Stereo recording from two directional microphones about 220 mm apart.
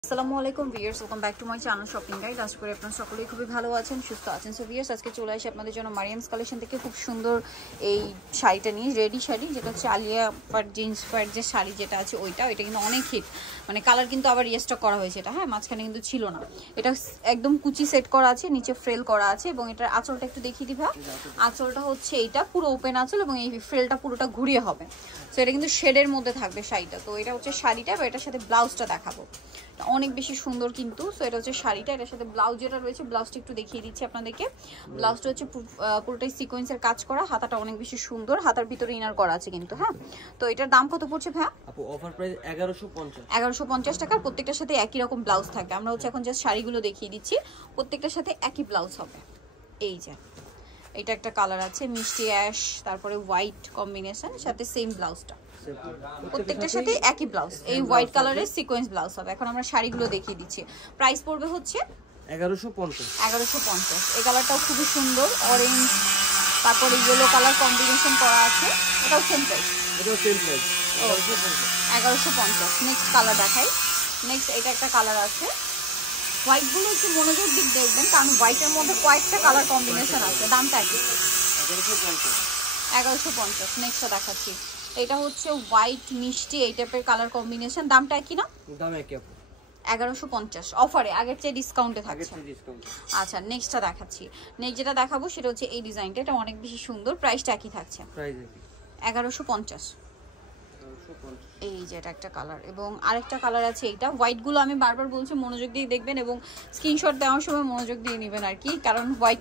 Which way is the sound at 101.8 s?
20° right (ahead or behind).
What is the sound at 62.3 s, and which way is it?
Speech, 5° right (ahead or behind).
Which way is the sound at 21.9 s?
20° right (ahead or behind).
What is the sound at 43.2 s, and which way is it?
Speech, 20° right (ahead or behind).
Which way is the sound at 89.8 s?
20° right (ahead or behind).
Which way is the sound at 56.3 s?
20° right (ahead or behind).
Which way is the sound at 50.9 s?
20° right (ahead or behind).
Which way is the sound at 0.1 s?
10° right (ahead or behind).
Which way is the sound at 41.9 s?
Centre (ahead or behind).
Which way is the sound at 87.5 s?
20° right (ahead or behind).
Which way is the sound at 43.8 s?
20° right (ahead or behind).